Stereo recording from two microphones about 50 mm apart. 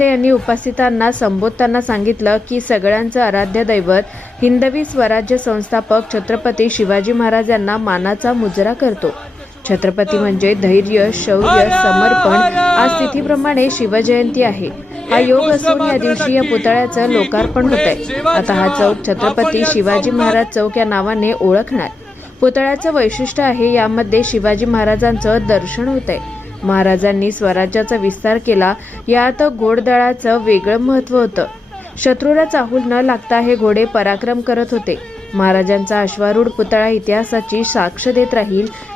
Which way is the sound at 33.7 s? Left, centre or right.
Left.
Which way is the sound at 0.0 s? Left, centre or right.
Left.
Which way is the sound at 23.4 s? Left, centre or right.
Left.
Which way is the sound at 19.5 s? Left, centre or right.
Left.